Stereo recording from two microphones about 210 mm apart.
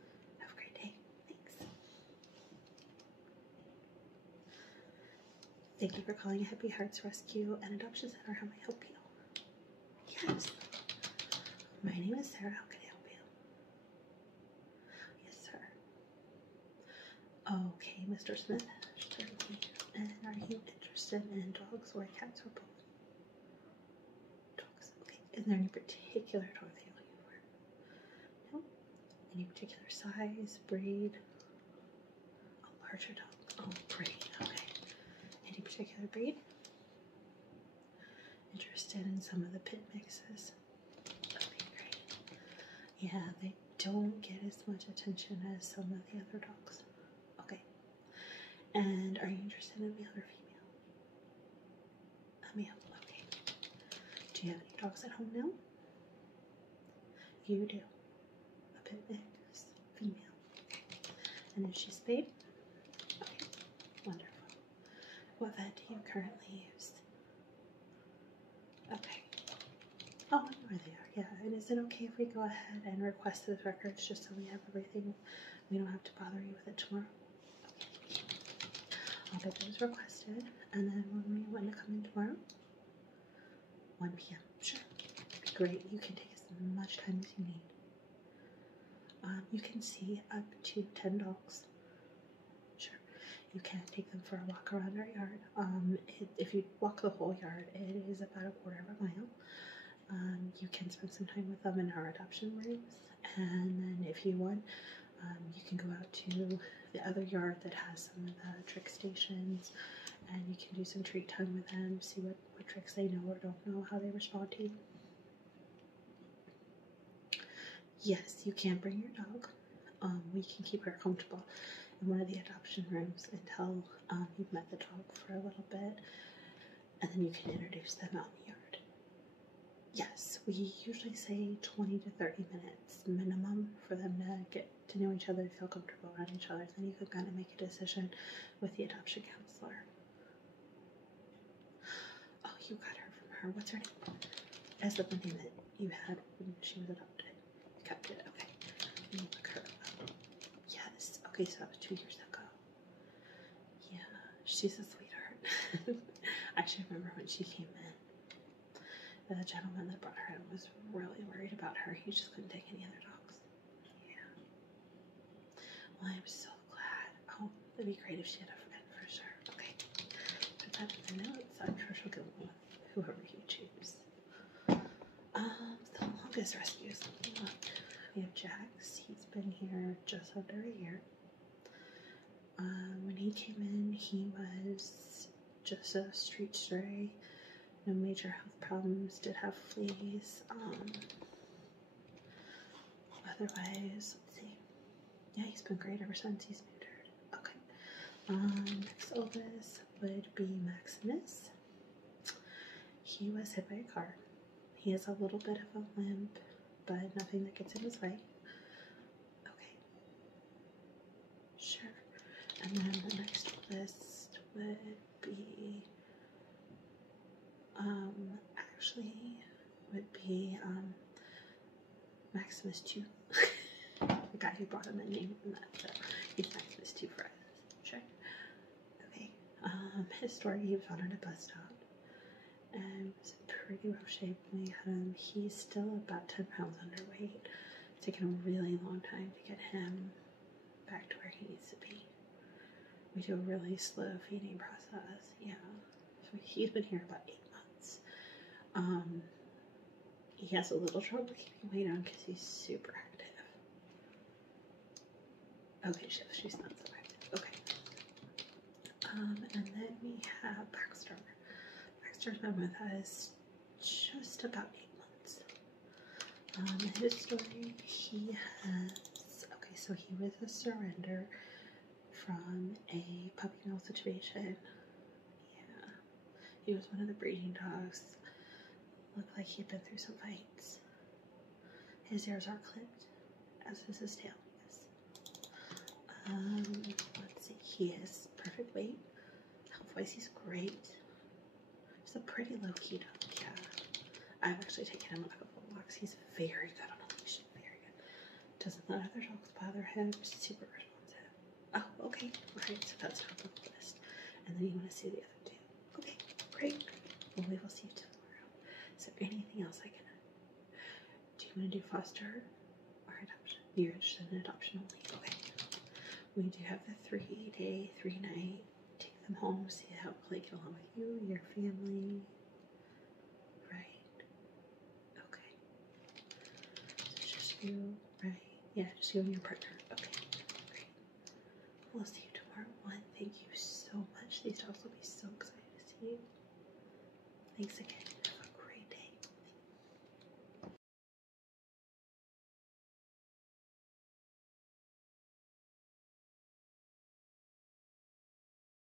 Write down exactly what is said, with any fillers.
Have a great day. Thanks. Thank you for calling Happy Hearts Rescue and Adoption Center. How may I help you? Yes. My name is Sarah. How can I help you? Yes, sir. Okay, Mister Smith. Certainly. And are you interested in dogs or cats or both? Dogs. Okay. Is there any particular dog that you're looking for? No? Any particular size, breed? A larger dog. Oh, breed. Okay. Any particular breed? Interested in some of the pit mixes? Okay, great. Yeah, they don't get as much attention as some of the other dogs. Okay. And are you interested in male or female? A male. Okay. Do you have any dogs at home now? You do. A pit mix. Female. Okay. And is she spayed? Okay. Wonderful. What vet do you currently use? Okay. Oh, I know where they are. Yeah. And is it okay if we go ahead and request those records just so we have everything? We don't have to bother you with it tomorrow. Okay. I'll get those requested. And then when we want to come in tomorrow? one P M Sure. Great. You can take as much time as you need. Um, you can see up to ten dogs. Sure. You can take them for a walk around our yard. Um, it, if you walk the whole yard, it is about a quarter of a mile. Um, you can spend some time with them in our adoption rooms. And then if you want, um, you can go out to the other yard that has some of the trick stations. And you can do some treat time with them, see what, what tricks they know or don't know, how they respond to you. Yes, you can bring your dog. Um, we can keep her comfortable in one of the adoption rooms until um, you've met the dog for a little bit, and then you can introduce them out in the yard. Yes, we usually say twenty to thirty minutes minimum for them to get to know each other, feel comfortable around each other, then you can kind of make a decision with the adoption counselor. Oh, you got her from her. What's her name? That's the name that you had when she was adopted. You kept it. Okay. Let me look her up. Yes. Okay, so that was two years ago. Yeah, she's a sweetheart. I actually remember when she came in. The gentleman that brought her in was really worried about her. He just couldn't take any other dogs. Yeah. Well, I'm so glad. Oh, it'd be great if she had a friend for sure. Okay. Put that in the notes. I'm sure she'll go with whoever you choose. Um, the longest rescues. Look, we have Jax. He's been here just under a year. Um, when he came in, he was just a street stray. No major health problems, did have fleas. Um, Otherwise, let's see. Yeah, he's been great ever since he's neutered. Okay. Um, next oldest would be Maximus. He was hit by a car. He has a little bit of a limp, but nothing that gets in his way. Okay. Sure. And then the next list would be, um, actually, would be, um, Maximus two. The guy who brought him the name and that, so he's Maximus two for us. Sure. Okay. Um, his story, he was found at a bus stop. And was in pretty rough shape when we had him. He's still about ten pounds underweight. It's taken a really long time to get him back to where he needs to be. We do a really slow feeding process. Yeah. So he's been here about eight months. Um, he has a little trouble keeping weight on because he's super active. Okay, she, she's not so active. Okay. Um, and then we have Baxter. Baxter's been with us just about eight months. Um, his story, he has, okay, so he was a surrender from a puppy mill situation. Yeah, he was one of the breeding dogs. Looked like he'd been through some fights. His ears are clipped, as is his tail, yes. Um, let's see, he is perfect weight. Health-wise, he's great. He's a pretty low-key dog, yeah. I've actually taken him on a couple of walks. He's very good on a leash, very good. Doesn't let other dogs bother him, super responsive. Oh, okay, alright, so that's top of the list. And then you want to see the other two. Okay, great. Well, we will see you tomorrow. Is there anything else I can add? Do you want to do foster or adoption? You're interested in adoption only? Okay. We do have the three day, three night. Take them home, see how they get along with you, your family. Right. Okay. So it's just you, right? Yeah, just you and your partner. Okay. Great. We'll see you tomorrow. One, thank you so much. These dogs will be so excited to see you. Thanks again.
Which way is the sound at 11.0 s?
45° right (ahead or behind).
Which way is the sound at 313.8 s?
15° left (ahead or behind).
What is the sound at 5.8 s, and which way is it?
Speech, 15° left (ahead or behind).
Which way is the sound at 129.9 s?
15° left (ahead or behind).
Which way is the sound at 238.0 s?
15° left (ahead or behind).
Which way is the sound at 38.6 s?
15° left (ahead or behind).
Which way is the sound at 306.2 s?
45° right (ahead or behind).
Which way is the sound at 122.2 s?
15° left (ahead or behind).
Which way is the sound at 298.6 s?
15° left (ahead or behind).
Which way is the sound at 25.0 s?
15° left (ahead or behind).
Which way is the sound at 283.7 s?
15° left (ahead or behind).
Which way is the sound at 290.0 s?
15° left (ahead or behind).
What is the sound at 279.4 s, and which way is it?
Speech, 15° left (ahead or behind).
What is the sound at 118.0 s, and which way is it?
Speech, 15° left (ahead or behind).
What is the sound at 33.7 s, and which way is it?
Speech, 45° right (ahead or behind).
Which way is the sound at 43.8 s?
15° left (ahead or behind).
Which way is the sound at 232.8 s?
15° left (ahead or behind).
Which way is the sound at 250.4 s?
15° left (ahead or behind).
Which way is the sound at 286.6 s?
45° right (ahead or behind).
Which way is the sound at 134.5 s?
15° left (ahead or behind).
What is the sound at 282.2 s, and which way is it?
Speech, 15° left (ahead or behind).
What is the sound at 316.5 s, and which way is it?
Speech, 15° left (ahead or behind).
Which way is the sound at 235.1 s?
15° left (ahead or behind).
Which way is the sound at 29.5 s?
15° left (ahead or behind).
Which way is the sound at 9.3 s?
50° right (ahead or behind).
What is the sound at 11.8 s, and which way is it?
Speech, 15° left (ahead or behind).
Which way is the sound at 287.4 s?
15° left (ahead or behind).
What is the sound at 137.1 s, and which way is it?
Speech, 15° left (ahead or behind).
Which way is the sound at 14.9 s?
15° left (ahead or behind).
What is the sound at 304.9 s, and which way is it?
Speech, 15° left (ahead or behind).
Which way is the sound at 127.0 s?
15° left (ahead or behind).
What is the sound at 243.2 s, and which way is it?
Speech, 15° left (ahead or behind).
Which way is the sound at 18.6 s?
45° right (ahead or behind).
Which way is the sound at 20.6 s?
15° left (ahead or behind).